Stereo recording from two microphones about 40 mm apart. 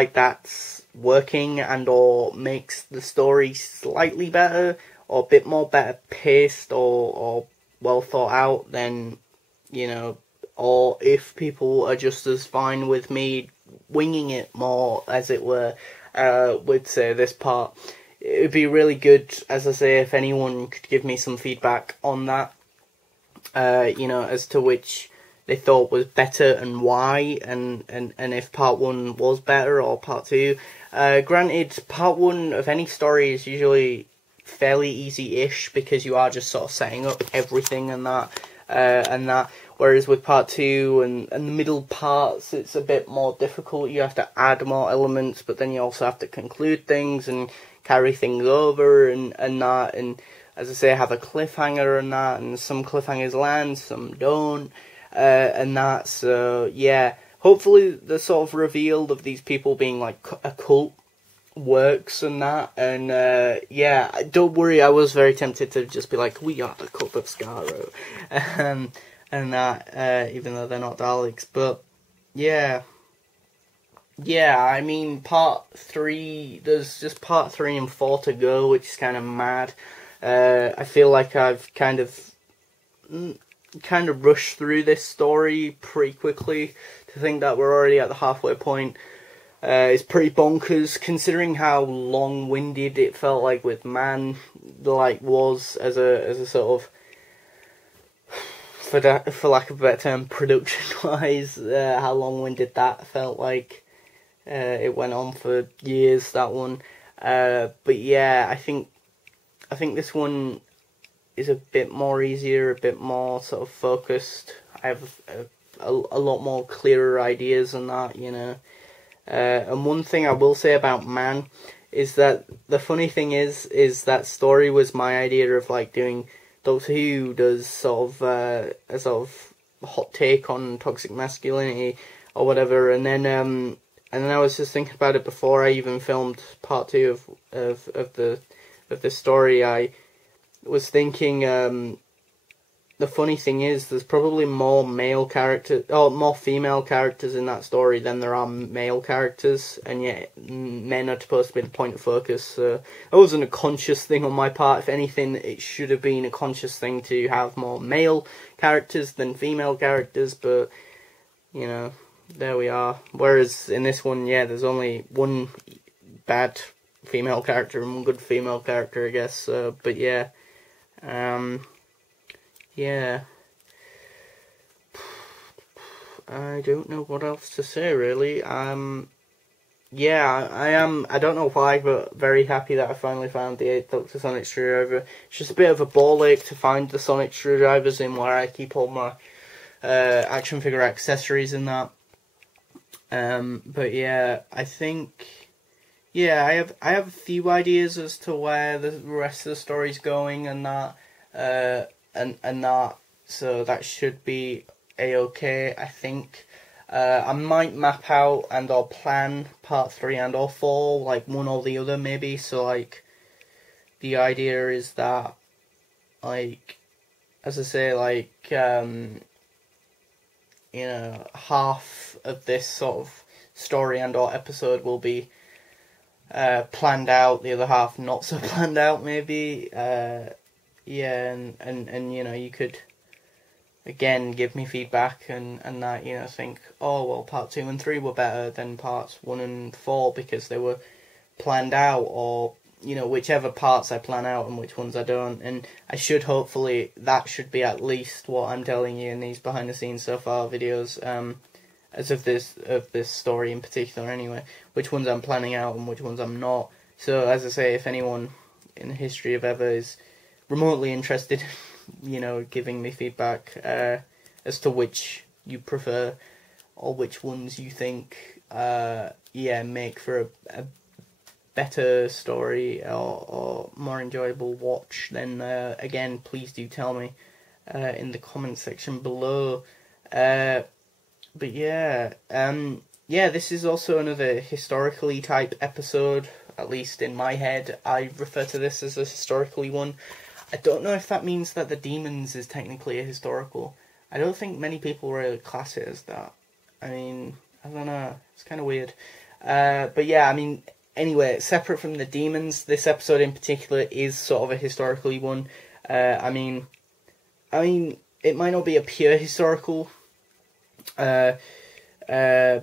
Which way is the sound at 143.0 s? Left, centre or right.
Left.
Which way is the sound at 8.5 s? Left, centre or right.
Centre.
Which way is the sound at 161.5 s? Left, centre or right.
Left.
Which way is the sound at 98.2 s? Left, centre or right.
Left.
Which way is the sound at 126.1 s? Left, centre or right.
Left.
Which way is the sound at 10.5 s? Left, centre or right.
Left.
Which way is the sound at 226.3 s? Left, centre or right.
Centre.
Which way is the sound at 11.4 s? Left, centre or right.
Centre.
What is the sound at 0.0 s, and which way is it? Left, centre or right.
Speech, centre.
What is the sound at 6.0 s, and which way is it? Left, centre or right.
Speech, left.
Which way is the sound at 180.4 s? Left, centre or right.
Left.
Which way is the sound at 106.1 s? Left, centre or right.
Left.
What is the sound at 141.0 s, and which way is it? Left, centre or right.
Speech, left.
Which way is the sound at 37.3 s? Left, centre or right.
Centre.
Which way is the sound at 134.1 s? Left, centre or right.
Left.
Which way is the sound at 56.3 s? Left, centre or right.
Centre.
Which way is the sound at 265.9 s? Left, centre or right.
Centre.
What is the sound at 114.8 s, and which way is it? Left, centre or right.
Speech, left.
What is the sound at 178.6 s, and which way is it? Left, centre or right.
Speech, centre.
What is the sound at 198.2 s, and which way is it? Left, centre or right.
Speech, centre.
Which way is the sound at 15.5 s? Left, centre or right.
Centre.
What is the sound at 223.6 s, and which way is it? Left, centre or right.
Speech, centre.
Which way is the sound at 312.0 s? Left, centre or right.
Left.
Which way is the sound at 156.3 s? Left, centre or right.
Left.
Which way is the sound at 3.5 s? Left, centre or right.
Left.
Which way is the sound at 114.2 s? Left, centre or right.
Left.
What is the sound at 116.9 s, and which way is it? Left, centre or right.
Speech, centre.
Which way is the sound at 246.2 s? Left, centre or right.
Centre.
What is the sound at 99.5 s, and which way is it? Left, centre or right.
Speech, centre.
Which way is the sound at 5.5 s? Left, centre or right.
Left.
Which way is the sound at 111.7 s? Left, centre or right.
Centre.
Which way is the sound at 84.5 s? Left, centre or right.
Centre.